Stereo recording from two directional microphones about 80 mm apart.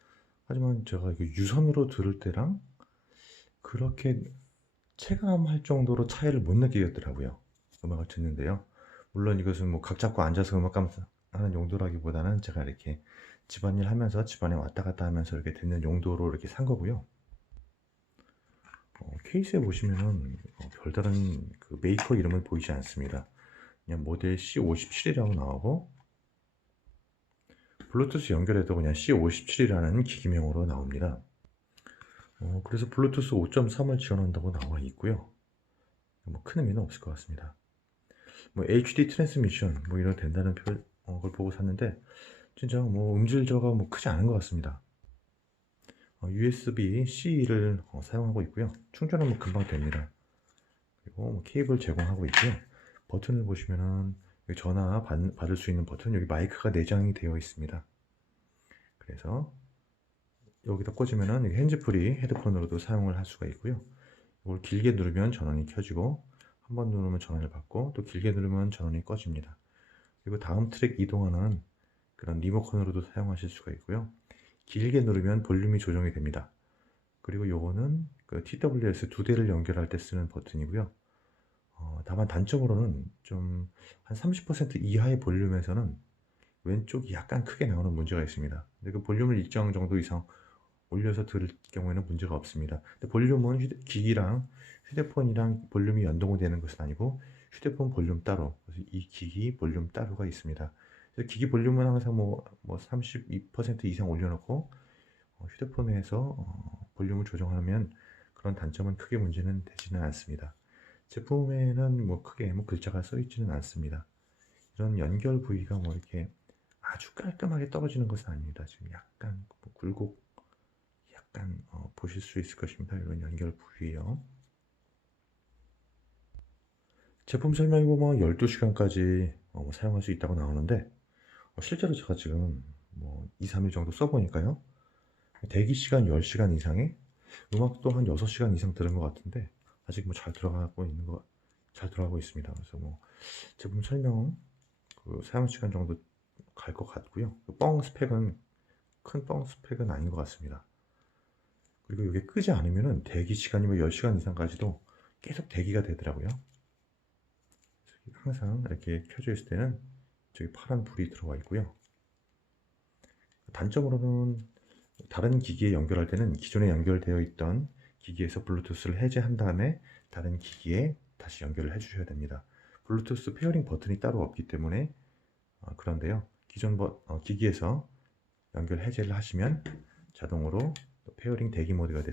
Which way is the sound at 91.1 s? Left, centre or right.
Right.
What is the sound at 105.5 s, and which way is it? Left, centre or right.
Speech, right.